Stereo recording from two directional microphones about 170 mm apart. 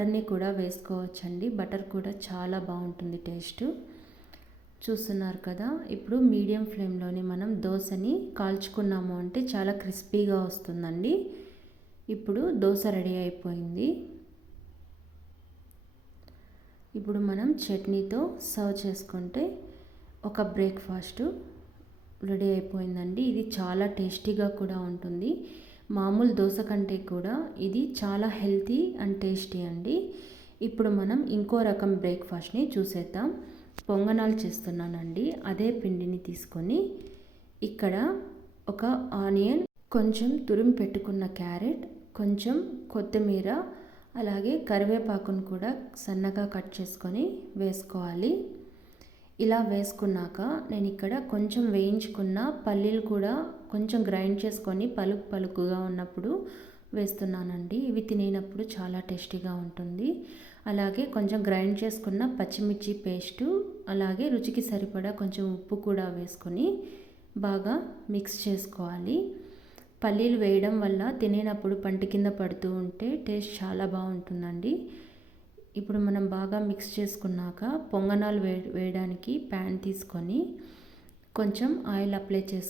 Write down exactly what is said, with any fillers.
అన్నీ కూడా వేసుకోవచ్చండి. బటర్ కూడా చాలా బాగుంటుంది టేస్ట్. చూస్తున్నారు కదా, ఇప్పుడు మీడియం ఫ్లేమ్లోని మనం దోశని కాల్చుకున్నాము అంటే చాలా క్రిస్పీగా వస్తుందండి. ఇప్పుడు దోశ రెడీ అయిపోయింది. ఇప్పుడు మనం చట్నీతో సర్వ్ చేసుకుంటే ఒక బ్రేక్ఫాస్ట్ రెడీ అయిపోయిందండి. ఇది చాలా టేస్టీగా కూడా ఉంటుంది. మామూలు దోశ కంటే కూడా ఇది చాలా హెల్తీ అండ్ టేస్టీ అండి. ఇప్పుడు మనం ఇంకో రకం బ్రేక్ఫాస్ట్ని చూసేద్దాం. పొంగనాలు చేస్తున్నానండి. అదే పిండిని తీసుకొని ఇక్కడ ఒక ఆనియన్, కొంచెం తురిమి పెట్టుకున్న క్యారెట్, కొంచెం కొత్తిమీర, అలాగే కరివేపాకును కూడా సన్నగా కట్ చేసుకొని వేసుకోవాలి. ఇలా వేసుకున్నాక నేను ఇక్కడ కొంచెం వేయించుకున్న పల్లీలు కూడా కొంచెం గ్రైండ్ చేసుకొని పలుకు పలుకుగా ఉన్నప్పుడు వేస్తున్నానండి. ఇవి తినేటప్పుడు చాలా టేస్టీగా ఉంటుంది. అలాగే కొంచెం గ్రైండ్ చేసుకున్న పచ్చిమిర్చి పేస్టు, అలాగే రుచికి సరిపడా కొంచెం ఉప్పు కూడా వేసుకొని బాగా మిక్స్ చేసుకోవాలి. పల్లీలు వేయడం వల్ల తినేటప్పుడు పంటి కింద పడుతూ ఉంటే టేస్ట్ చాలా బాగుంటుందండి. ఇప్పుడు మనం బాగా మిక్స్ చేసుకున్నాక పొంగనాలు వే వేయడానికి ప్యాన్ తీసుకొని కొంచెం ఆయిల్ అప్లై చేసుకొని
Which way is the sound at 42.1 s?
10° right (ahead or behind).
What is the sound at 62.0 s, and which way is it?
A woman's voice, 10° right (ahead or behind).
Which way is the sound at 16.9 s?
15° right (ahead or behind).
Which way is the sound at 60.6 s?
10° right (ahead or behind).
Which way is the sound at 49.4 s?
20° right (ahead or behind).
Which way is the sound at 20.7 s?
15° right (ahead or behind).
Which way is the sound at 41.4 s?
15° right (ahead or behind).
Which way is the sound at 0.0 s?
15° right (ahead or behind).